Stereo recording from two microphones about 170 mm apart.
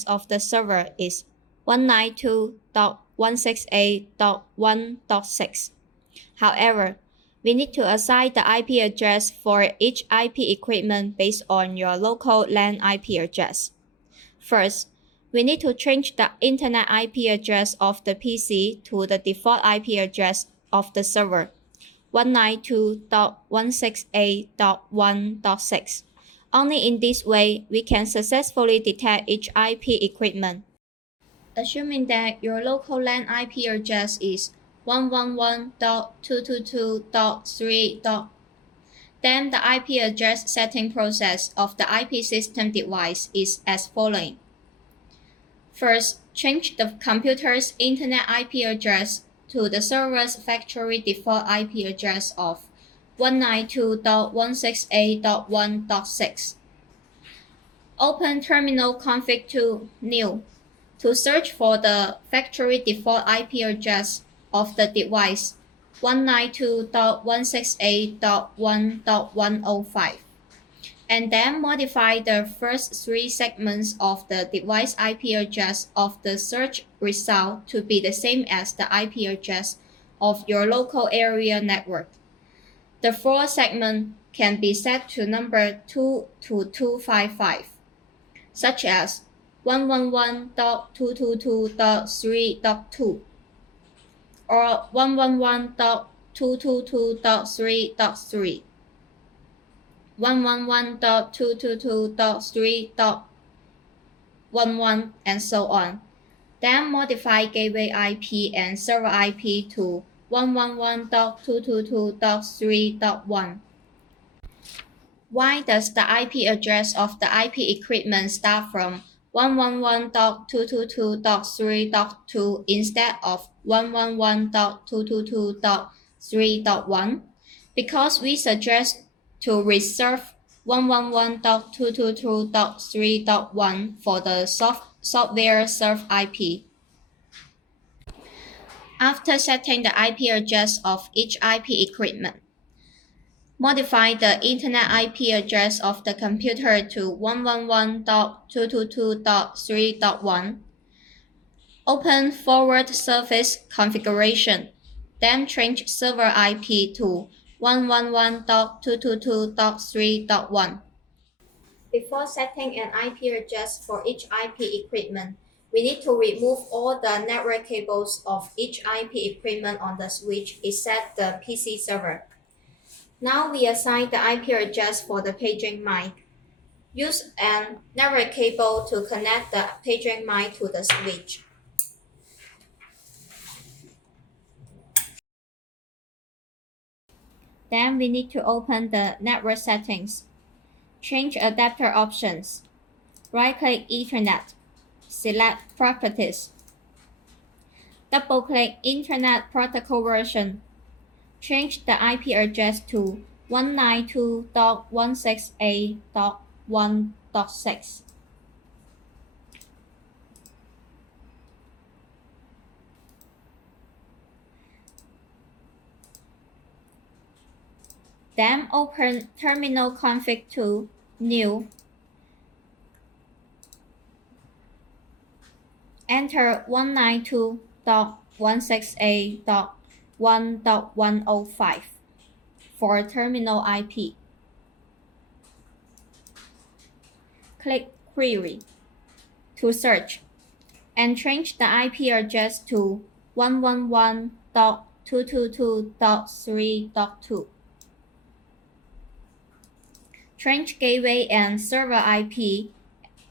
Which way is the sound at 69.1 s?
60° right (ahead or behind).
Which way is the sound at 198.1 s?
40° right (ahead or behind).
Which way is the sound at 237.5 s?
40° right (ahead or behind).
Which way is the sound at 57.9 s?
60° right (ahead or behind).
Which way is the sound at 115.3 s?
55° right (ahead or behind).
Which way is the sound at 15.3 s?
45° right (ahead or behind).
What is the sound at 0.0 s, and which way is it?
A woman's voice, 45° right (ahead or behind).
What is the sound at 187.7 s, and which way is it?
A woman's voice, 40° right (ahead or behind).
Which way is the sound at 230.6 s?
45° right (ahead or behind).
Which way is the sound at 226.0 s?
45° right (ahead or behind).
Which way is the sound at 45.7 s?
60° right (ahead or behind).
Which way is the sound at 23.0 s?
45° right (ahead or behind).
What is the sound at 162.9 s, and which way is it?
A woman's voice, 55° left (ahead or behind).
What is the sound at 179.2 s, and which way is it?
A woman's voice, 55° left (ahead or behind).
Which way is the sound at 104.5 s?
65° right (ahead or behind).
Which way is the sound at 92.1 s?
65° right (ahead or behind).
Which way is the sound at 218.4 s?
45° right (ahead or behind).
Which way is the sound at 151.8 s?
65° right (ahead or behind).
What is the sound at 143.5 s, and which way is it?
A woman's voice, 60° right (ahead or behind).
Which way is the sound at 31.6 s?
55° right (ahead or behind).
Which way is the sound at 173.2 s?
60° left (ahead or behind).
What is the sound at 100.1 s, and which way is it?
Speech, 60° right (ahead or behind).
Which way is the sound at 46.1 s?
60° right (ahead or behind).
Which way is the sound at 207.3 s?
40° right (ahead or behind).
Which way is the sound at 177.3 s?
55° left (ahead or behind).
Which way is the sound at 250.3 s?
50° right (ahead or behind).